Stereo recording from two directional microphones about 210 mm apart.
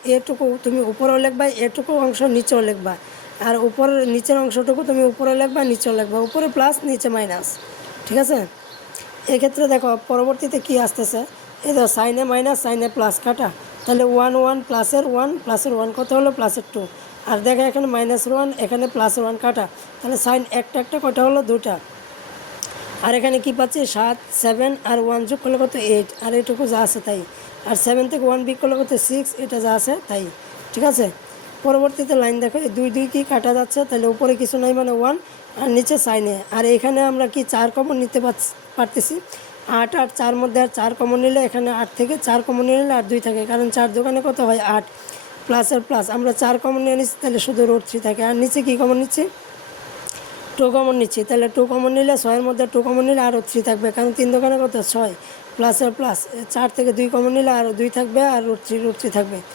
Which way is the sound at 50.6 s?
35° left (ahead or behind).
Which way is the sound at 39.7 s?
40° left (ahead or behind).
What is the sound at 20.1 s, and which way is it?
Speech, 35° left (ahead or behind).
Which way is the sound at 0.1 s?
45° left (ahead or behind).